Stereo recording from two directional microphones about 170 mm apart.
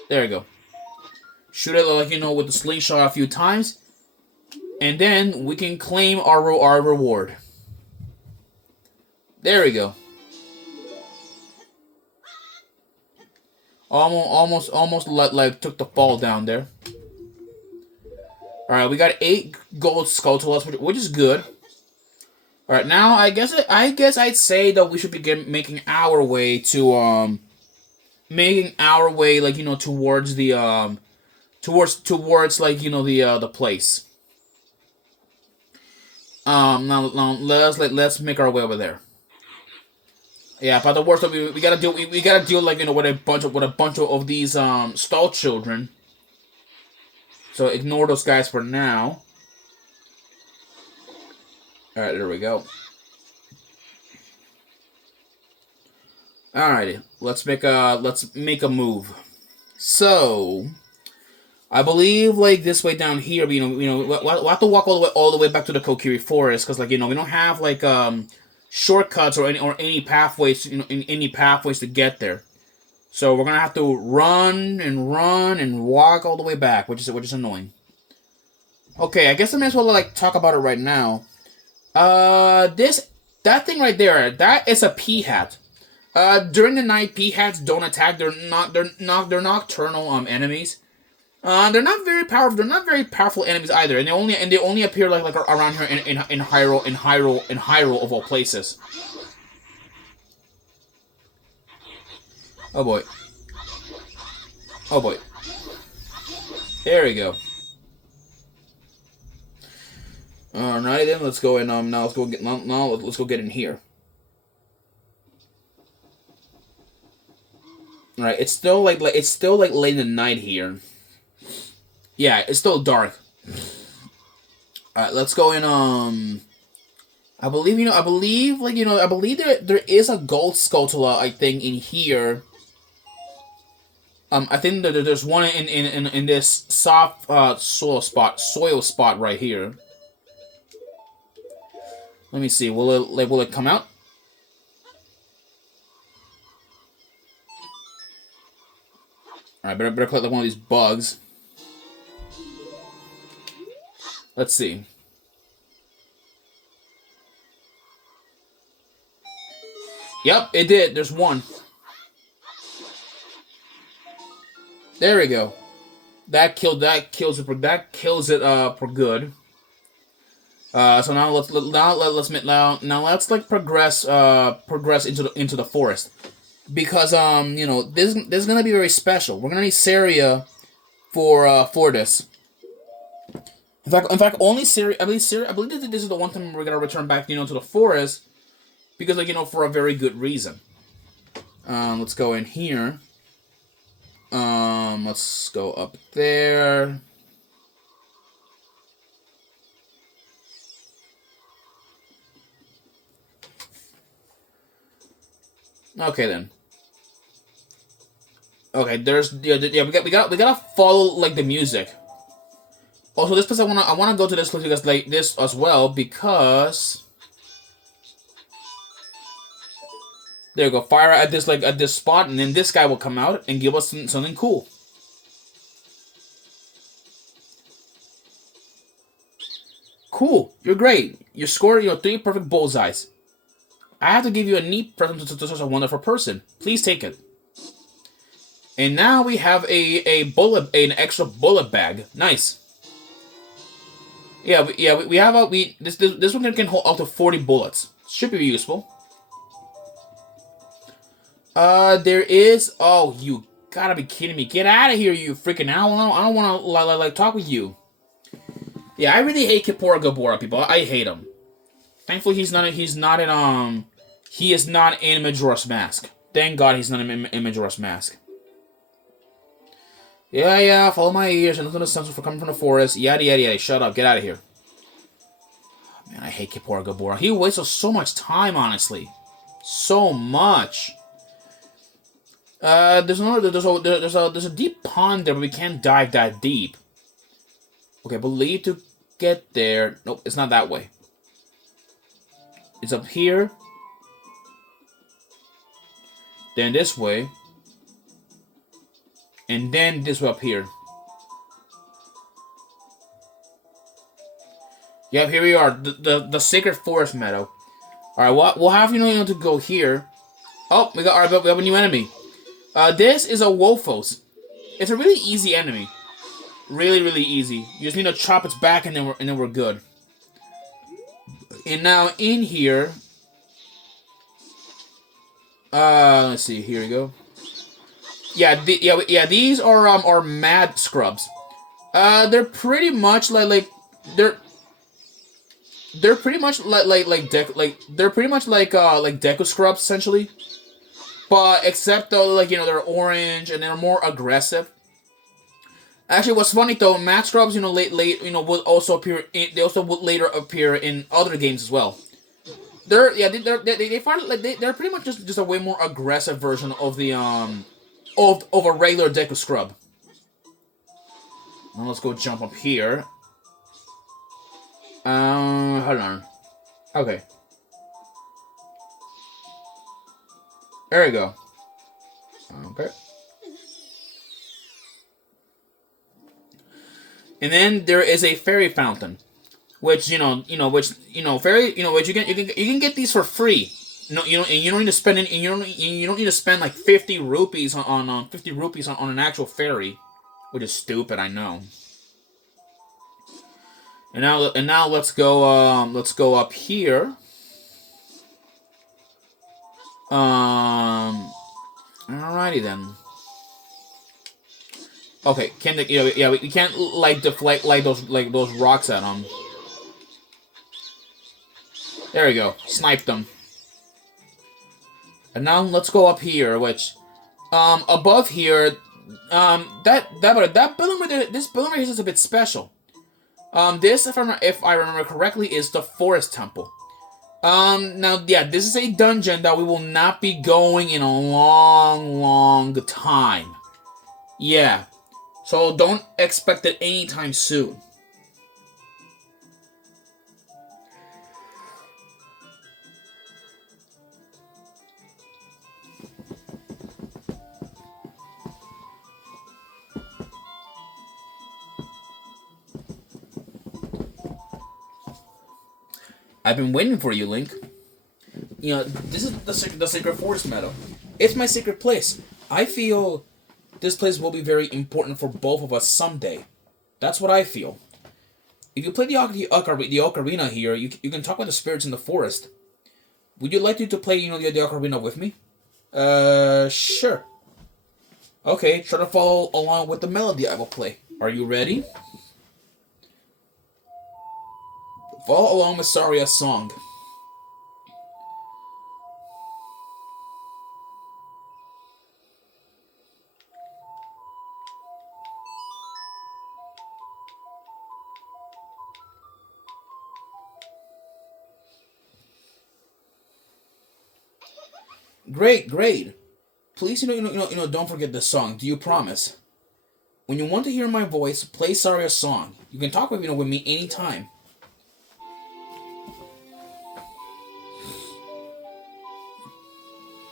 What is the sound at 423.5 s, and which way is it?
Speech, 55° left (ahead or behind).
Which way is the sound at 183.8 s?
60° left (ahead or behind).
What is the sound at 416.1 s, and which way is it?
Speech, 85° left.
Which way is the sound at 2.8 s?
70° left (ahead or behind).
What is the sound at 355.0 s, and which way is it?
Speech, 60° left (ahead or behind).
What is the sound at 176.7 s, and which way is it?
Speech, 55° left (ahead or behind).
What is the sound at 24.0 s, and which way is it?
Speech, 60° left (ahead or behind).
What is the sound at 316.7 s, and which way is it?
Speech, 60° left (ahead or behind).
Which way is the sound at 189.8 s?
75° left (ahead or behind).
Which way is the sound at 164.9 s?
60° left (ahead or behind).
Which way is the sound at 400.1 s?
80° left.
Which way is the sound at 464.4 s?
85° left.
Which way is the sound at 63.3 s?
90° left.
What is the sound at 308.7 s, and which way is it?
Speech, 55° left (ahead or behind).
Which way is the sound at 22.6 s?
80° left.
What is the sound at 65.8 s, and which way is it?
Speech, 65° left (ahead or behind).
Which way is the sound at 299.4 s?
70° left (ahead or behind).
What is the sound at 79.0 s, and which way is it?
Speech, 55° left (ahead or behind).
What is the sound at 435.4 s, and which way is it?
Speech, 90° left.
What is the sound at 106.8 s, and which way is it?
Speech, 70° left (ahead or behind).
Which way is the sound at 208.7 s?
80° left.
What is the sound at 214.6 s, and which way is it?
Speech, 60° left (ahead or behind).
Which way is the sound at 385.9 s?
90° left.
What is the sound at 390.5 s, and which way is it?
Speech, 70° left (ahead or behind).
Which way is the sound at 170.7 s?
60° left (ahead or behind).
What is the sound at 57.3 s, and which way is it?
Speech, 60° left (ahead or behind).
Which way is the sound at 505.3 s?
90° left.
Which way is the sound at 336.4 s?
55° left (ahead or behind).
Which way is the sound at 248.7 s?
55° left (ahead or behind).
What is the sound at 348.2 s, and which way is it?
Speech, 70° left (ahead or behind).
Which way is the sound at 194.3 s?
70° left (ahead or behind).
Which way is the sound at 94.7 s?
65° left (ahead or behind).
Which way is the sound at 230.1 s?
90° left.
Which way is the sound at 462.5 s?
90° left.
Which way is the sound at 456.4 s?
90° left.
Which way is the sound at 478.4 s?
90° left.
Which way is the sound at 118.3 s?
65° left (ahead or behind).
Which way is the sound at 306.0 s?
90° left.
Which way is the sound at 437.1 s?
70° left (ahead or behind).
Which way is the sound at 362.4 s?
60° left (ahead or behind).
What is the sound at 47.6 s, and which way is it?
Speech, 65° left (ahead or behind).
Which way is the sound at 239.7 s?
70° left (ahead or behind).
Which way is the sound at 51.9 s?
80° left.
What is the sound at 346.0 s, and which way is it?
Speech, 60° left (ahead or behind).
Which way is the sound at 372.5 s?
55° left (ahead or behind).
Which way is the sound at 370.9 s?
60° left (ahead or behind).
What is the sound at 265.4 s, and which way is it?
Speech, 70° left (ahead or behind).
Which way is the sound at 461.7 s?
65° left (ahead or behind).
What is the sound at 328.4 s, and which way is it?
Speech, 60° left (ahead or behind).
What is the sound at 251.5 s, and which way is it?
Speech, 55° left (ahead or behind).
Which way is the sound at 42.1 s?
60° left (ahead or behind).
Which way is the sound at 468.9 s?
90° left.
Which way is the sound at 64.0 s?
80° left.